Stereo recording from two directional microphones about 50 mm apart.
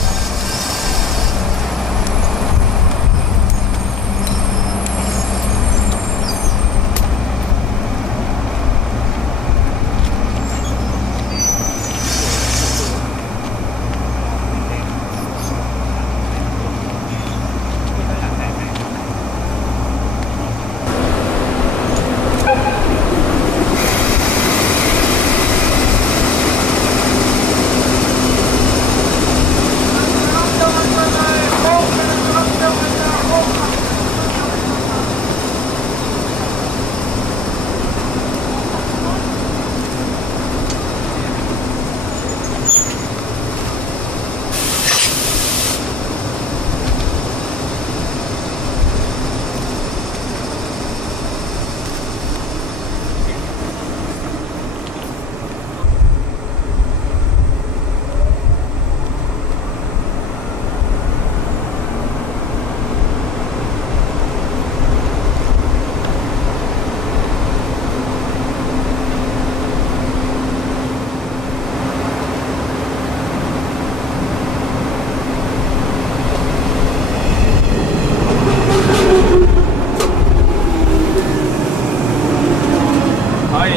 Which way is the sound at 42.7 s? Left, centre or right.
Left.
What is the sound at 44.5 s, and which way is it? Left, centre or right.
Train, centre.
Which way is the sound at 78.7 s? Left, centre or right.
Centre.